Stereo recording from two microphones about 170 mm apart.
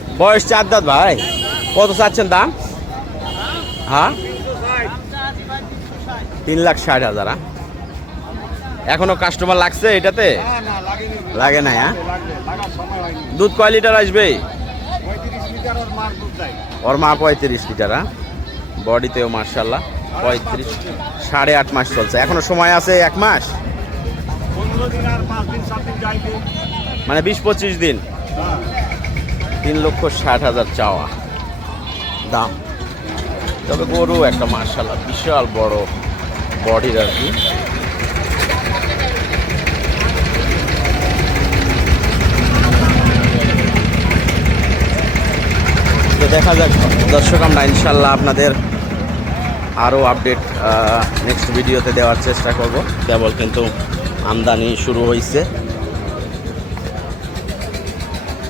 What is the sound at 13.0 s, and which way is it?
A man's voice, 10° left (ahead or behind).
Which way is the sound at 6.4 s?
15° left (ahead or behind).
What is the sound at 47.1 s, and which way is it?
Speech, 10° left (ahead or behind).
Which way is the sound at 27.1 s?
15° left (ahead or behind).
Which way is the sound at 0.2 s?
10° left (ahead or behind).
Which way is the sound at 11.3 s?
15° left (ahead or behind).